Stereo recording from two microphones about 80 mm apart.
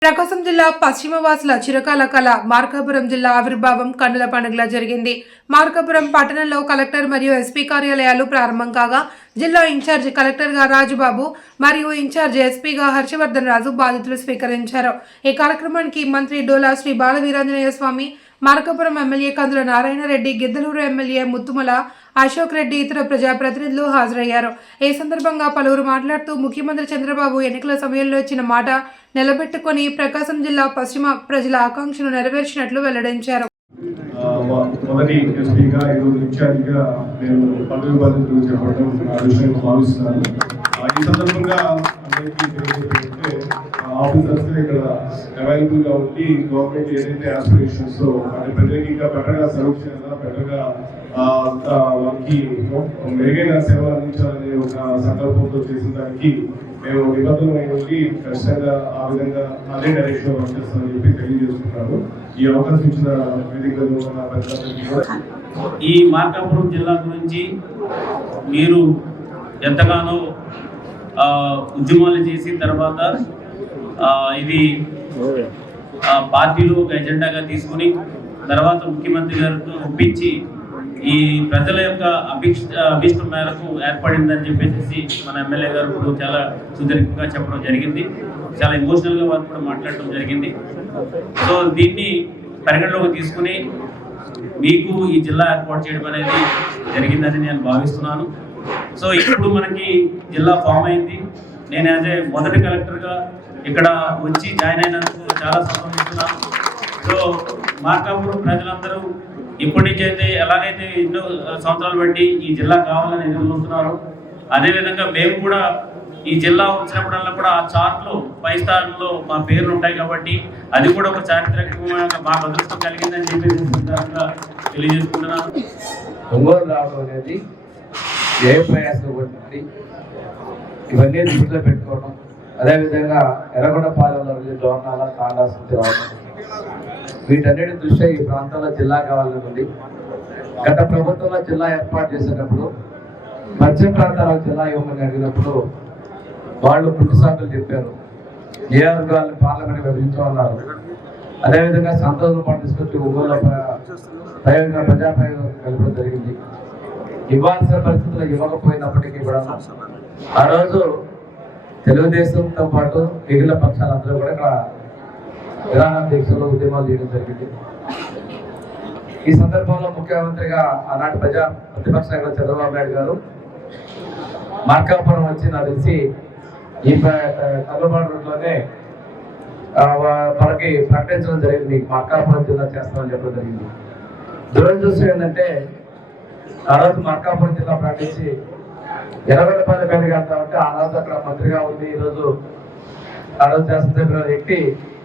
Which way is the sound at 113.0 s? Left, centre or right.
Right.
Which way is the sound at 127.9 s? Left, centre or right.
Right.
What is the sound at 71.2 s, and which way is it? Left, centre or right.
A man's voice, centre.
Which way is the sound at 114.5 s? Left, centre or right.
Centre.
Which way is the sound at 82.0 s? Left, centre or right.
Centre.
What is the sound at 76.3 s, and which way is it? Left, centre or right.
A man's voice, centre.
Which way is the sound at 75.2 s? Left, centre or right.
Right.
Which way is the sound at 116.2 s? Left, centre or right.
Centre.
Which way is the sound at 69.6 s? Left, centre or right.
Centre.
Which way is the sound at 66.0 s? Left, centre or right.
Centre.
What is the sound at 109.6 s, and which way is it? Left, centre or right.
Speech, centre.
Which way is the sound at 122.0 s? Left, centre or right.
Right.